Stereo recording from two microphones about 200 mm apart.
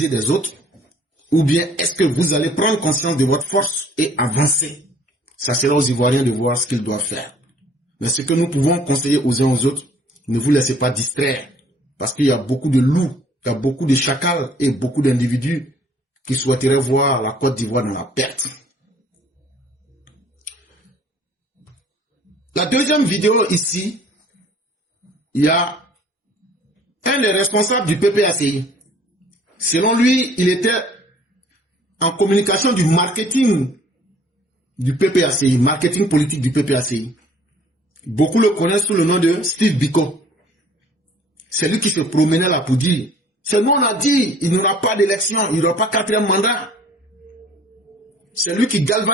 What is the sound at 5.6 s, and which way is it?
Speech, 40° left (ahead or behind).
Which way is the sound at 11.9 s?
45° left (ahead or behind).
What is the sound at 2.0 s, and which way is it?
Speech, 45° left (ahead or behind).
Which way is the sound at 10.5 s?
45° left (ahead or behind).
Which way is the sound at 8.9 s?
45° left (ahead or behind).